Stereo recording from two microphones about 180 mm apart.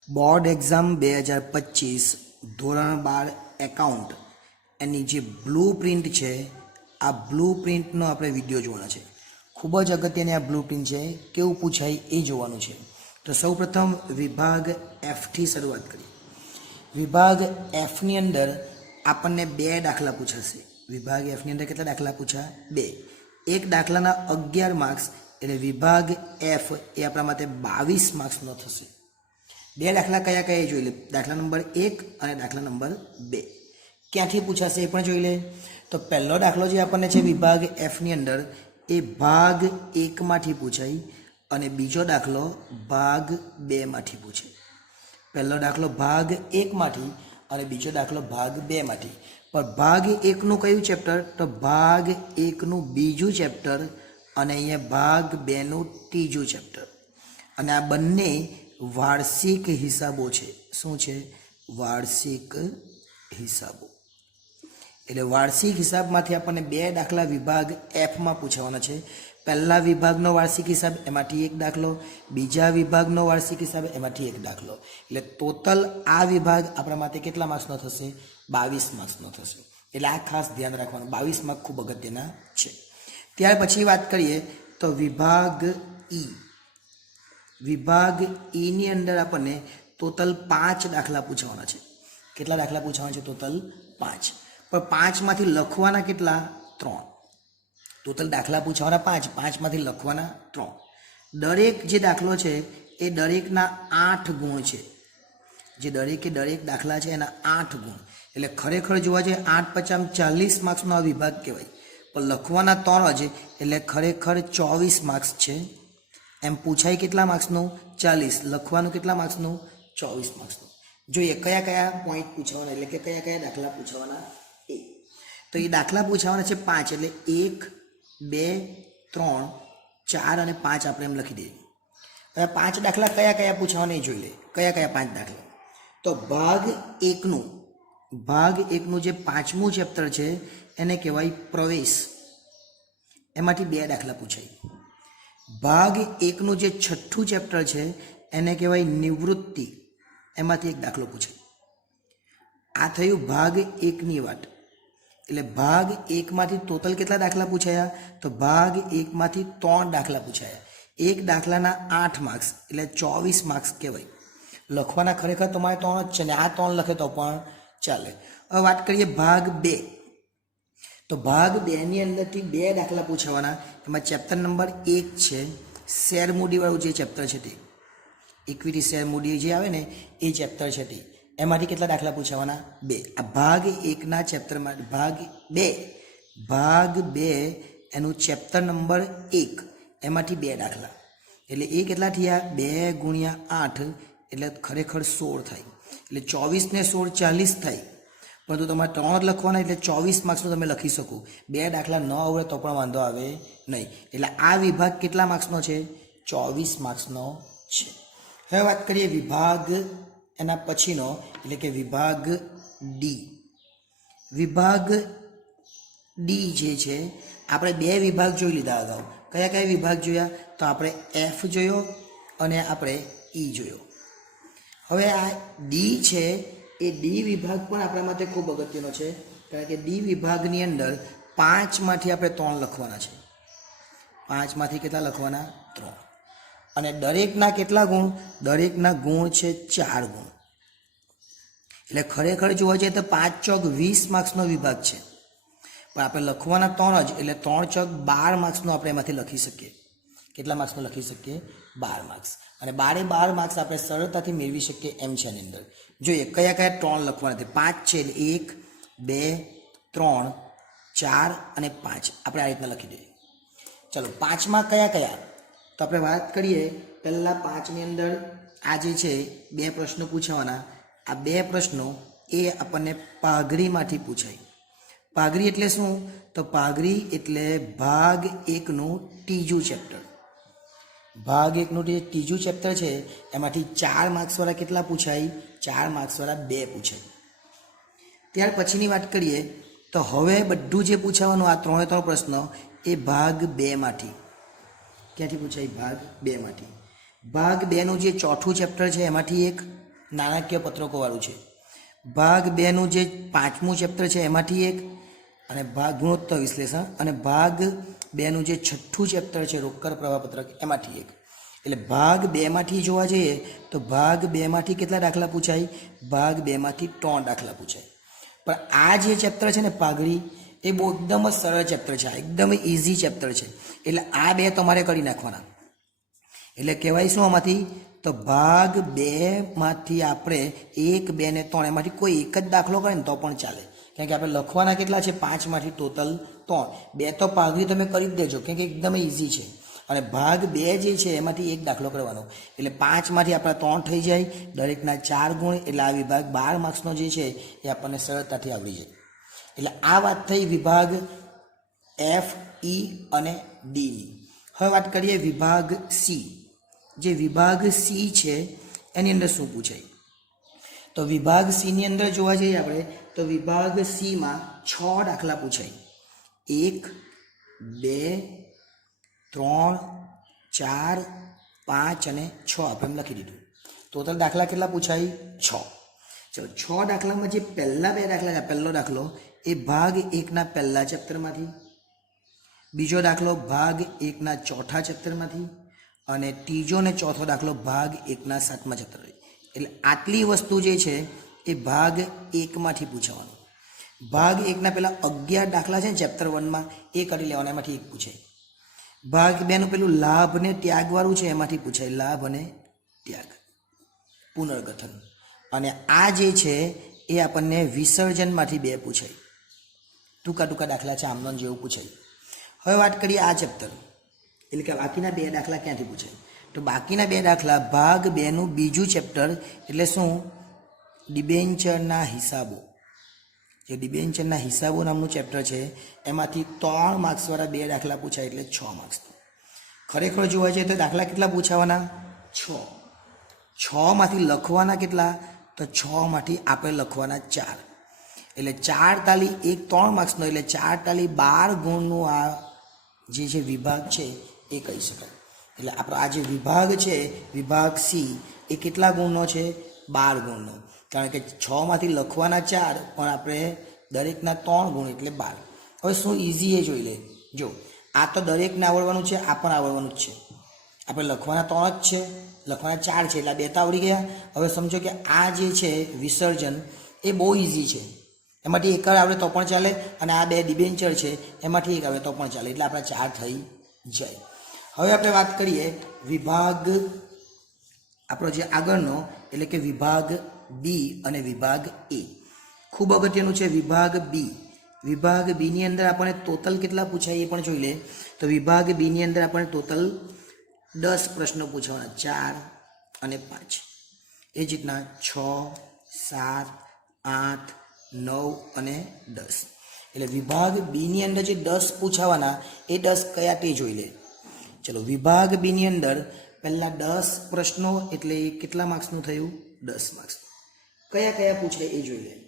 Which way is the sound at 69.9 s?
65° right (ahead or behind).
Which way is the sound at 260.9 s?
50° right (ahead or behind).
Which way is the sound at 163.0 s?
65° right (ahead or behind).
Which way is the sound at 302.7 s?
60° right (ahead or behind).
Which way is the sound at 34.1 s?
35° right (ahead or behind).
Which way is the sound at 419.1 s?
50° right (ahead or behind).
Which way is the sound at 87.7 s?
70° right (ahead or behind).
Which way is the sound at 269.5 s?
65° right (ahead or behind).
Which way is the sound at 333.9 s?
30° right (ahead or behind).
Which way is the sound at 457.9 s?
40° right (ahead or behind).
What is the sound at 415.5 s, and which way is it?
A man's voice, 60° right (ahead or behind).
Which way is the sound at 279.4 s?
65° right (ahead or behind).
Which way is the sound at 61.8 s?
70° right (ahead or behind).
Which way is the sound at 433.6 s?
65° right (ahead or behind).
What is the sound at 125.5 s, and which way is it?
Speech, 60° right (ahead or behind).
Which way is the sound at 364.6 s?
70° right (ahead or behind).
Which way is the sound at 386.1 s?
60° right (ahead or behind).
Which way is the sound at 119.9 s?
45° right (ahead or behind).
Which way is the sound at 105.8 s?
70° right (ahead or behind).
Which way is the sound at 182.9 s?
65° right (ahead or behind).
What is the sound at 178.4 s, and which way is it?
Speech, 65° right (ahead or behind).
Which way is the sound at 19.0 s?
55° right (ahead or behind).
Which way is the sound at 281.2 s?
25° right (ahead or behind).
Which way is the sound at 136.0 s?
65° right (ahead or behind).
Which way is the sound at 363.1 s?
60° right (ahead or behind).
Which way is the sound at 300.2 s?
40° right (ahead or behind).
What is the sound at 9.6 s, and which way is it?
Speech, 25° right (ahead or behind).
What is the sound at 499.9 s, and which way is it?
A man's voice, 35° right (ahead or behind).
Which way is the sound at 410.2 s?
45° right (ahead or behind).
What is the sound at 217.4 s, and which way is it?
Speech, 55° right (ahead or behind).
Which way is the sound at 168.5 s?
60° right (ahead or behind).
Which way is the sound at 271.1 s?
65° right (ahead or behind).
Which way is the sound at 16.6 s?
25° right (ahead or behind).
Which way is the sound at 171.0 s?
45° right (ahead or behind).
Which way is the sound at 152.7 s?
60° right (ahead or behind).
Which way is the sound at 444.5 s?
25° right (ahead or behind).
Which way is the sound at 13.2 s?
60° right (ahead or behind).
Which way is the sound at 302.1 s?
55° right (ahead or behind).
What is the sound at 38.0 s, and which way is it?
A man's voice, 65° right (ahead or behind).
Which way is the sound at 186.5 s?
65° right (ahead or behind).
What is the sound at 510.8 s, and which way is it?
Speech, 60° right (ahead or behind).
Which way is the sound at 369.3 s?
60° right (ahead or behind).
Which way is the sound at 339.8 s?
40° right (ahead or behind).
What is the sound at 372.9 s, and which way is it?
Speech, 35° right (ahead or behind).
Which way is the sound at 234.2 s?
60° right (ahead or behind).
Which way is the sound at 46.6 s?
35° right (ahead or behind).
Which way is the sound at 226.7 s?
60° right (ahead or behind).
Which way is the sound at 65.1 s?
65° right (ahead or behind).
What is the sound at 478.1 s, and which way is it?
A man's voice, 55° right (ahead or behind).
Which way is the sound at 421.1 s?
50° right (ahead or behind).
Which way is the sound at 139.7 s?
75° right (ahead or behind).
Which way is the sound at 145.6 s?
55° right (ahead or behind).